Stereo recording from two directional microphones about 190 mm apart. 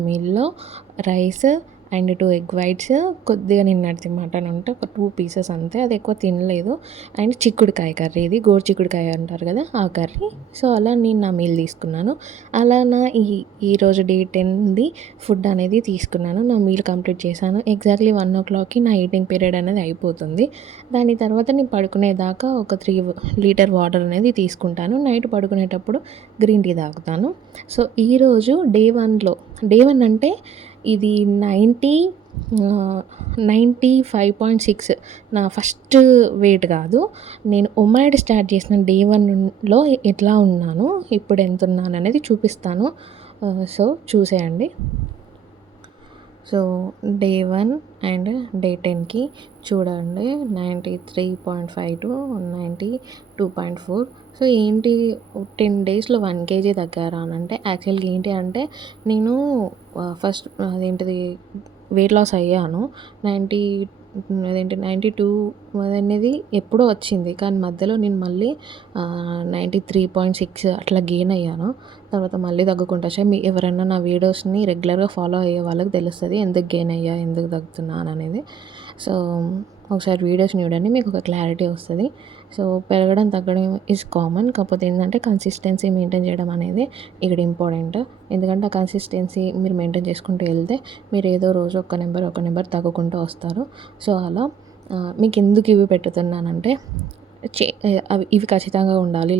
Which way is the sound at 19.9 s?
40° right (ahead or behind).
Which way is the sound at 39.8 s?
35° right (ahead or behind).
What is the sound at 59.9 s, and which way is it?
A woman's voice, 20° right (ahead or behind).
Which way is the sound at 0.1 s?
35° right (ahead or behind).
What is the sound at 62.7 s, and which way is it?
A woman's voice, 25° right (ahead or behind).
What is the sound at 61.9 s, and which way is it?
A woman's voice, 40° right (ahead or behind).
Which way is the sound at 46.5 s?
20° right (ahead or behind).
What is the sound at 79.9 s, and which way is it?
A woman's voice, 25° right (ahead or behind).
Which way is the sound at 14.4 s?
30° right (ahead or behind).